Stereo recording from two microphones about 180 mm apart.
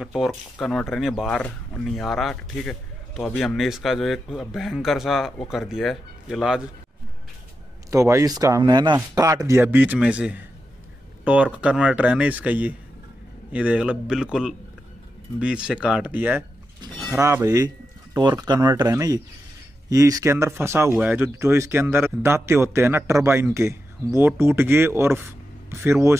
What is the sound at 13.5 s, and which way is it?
Speech, 5° right (ahead or behind).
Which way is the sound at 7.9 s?
15° right (ahead or behind).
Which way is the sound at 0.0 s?
Centre (ahead or behind).